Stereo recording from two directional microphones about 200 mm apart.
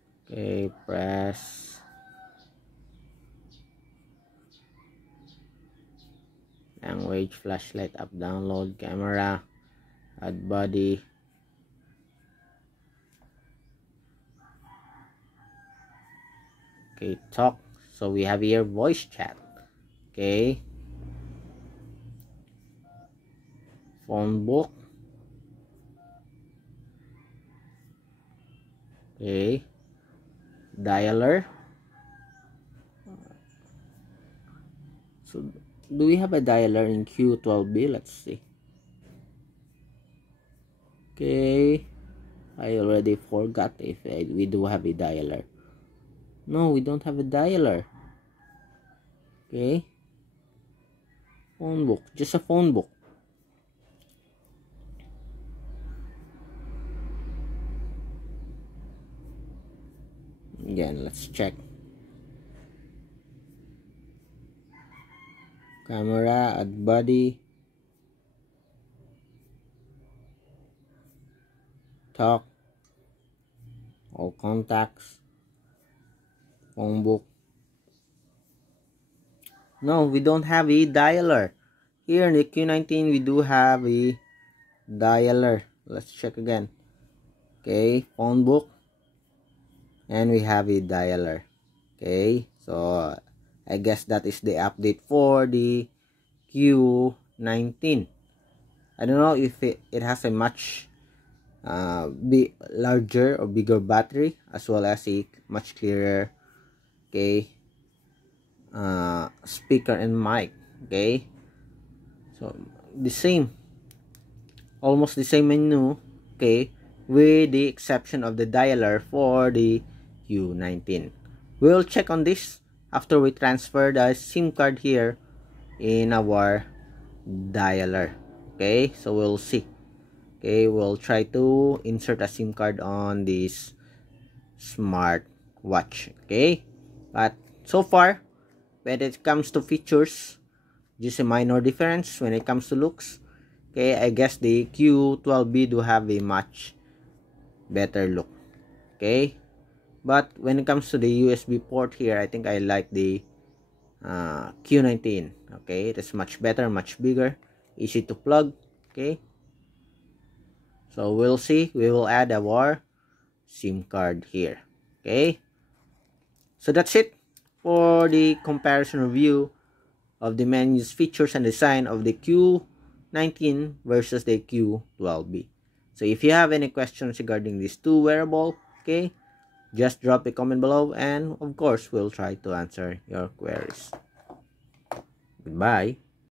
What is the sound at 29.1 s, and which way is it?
Speech, 5° left (ahead or behind).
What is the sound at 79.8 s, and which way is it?
Speech, 15° left (ahead or behind).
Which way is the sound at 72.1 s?
30° left (ahead or behind).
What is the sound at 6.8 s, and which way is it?
Speech, 5° left (ahead or behind).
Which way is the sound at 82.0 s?
10° left (ahead or behind).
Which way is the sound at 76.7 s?
30° left (ahead or behind).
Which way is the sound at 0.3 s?
5° left (ahead or behind).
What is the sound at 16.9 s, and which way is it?
Speech, 5° left (ahead or behind).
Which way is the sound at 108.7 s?
15° left (ahead or behind).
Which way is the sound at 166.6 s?
5° left (ahead or behind).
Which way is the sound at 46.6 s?
30° left (ahead or behind).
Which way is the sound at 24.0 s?
5° left (ahead or behind).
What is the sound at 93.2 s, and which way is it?
Speech, 15° left (ahead or behind).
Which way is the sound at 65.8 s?
30° left (ahead or behind).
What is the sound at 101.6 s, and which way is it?
Speech, 20° left (ahead or behind).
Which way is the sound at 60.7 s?
30° left (ahead or behind).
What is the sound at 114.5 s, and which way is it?
Speech, 5° left (ahead or behind).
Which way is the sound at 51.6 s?
30° left (ahead or behind).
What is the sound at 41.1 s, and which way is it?
Speech, 30° left (ahead or behind).